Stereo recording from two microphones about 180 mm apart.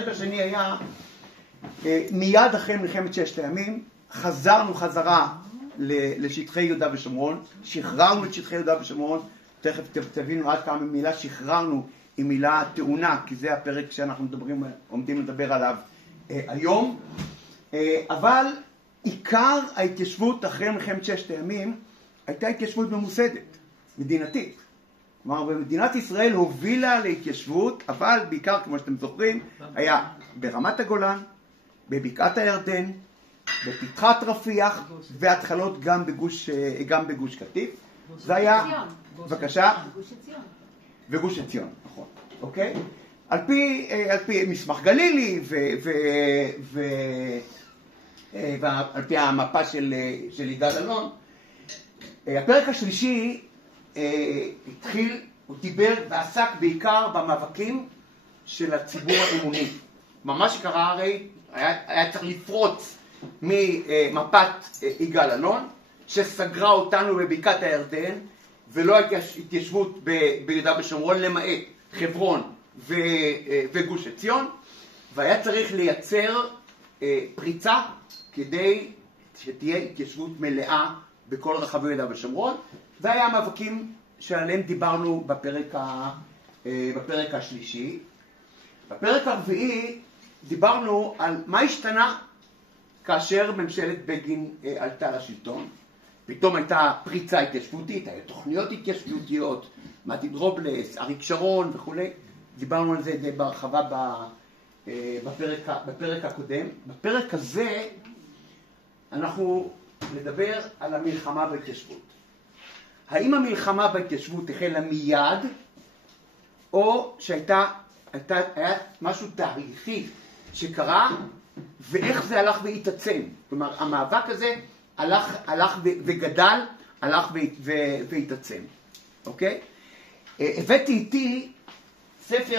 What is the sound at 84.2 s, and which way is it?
A man's voice, 10° right (ahead or behind).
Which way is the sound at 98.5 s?
25° right (ahead or behind).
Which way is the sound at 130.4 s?
Centre (ahead or behind).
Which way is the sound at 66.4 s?
10° right (ahead or behind).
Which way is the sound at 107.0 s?
5° right (ahead or behind).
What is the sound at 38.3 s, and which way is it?
Speech, 15° left (ahead or behind).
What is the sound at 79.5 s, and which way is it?
A man's voice, 15° right (ahead or behind).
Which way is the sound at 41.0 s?
10° left (ahead or behind).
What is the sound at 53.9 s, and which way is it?
Speech, centre (ahead or behind).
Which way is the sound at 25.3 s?
15° left (ahead or behind).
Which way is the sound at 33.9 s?
15° left (ahead or behind).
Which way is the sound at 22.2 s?
10° left (ahead or behind).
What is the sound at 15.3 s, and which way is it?
Speech, 20° left (ahead or behind).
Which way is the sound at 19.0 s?
20° left (ahead or behind).